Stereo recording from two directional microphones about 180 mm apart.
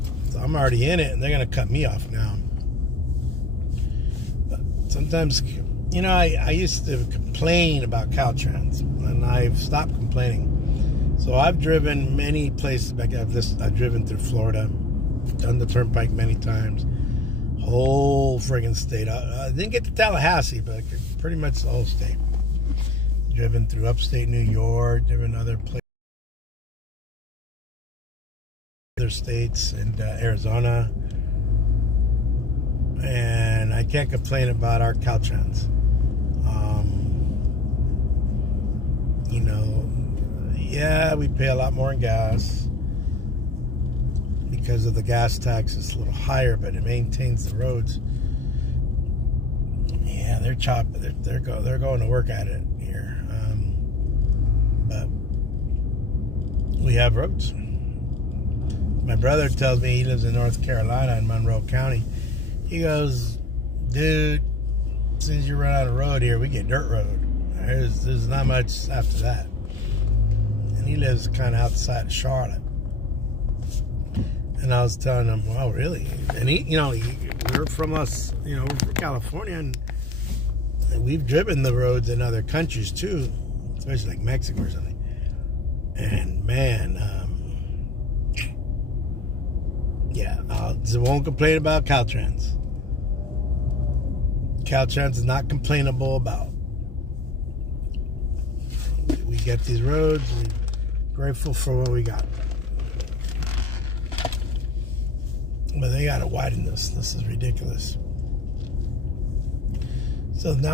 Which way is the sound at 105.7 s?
15° right (ahead or behind).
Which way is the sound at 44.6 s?
15° right (ahead or behind).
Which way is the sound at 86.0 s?
15° right (ahead or behind).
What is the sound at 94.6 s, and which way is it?
Speech, 15° right (ahead or behind).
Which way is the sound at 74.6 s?
15° right (ahead or behind).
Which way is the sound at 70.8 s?
15° right (ahead or behind).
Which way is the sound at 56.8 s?
15° right (ahead or behind).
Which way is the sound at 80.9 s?
15° right (ahead or behind).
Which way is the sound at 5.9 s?
15° right (ahead or behind).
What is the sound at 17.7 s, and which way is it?
Speech, 20° right (ahead or behind).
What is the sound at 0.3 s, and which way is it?
Speech, 15° right (ahead or behind).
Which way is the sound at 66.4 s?
15° right (ahead or behind).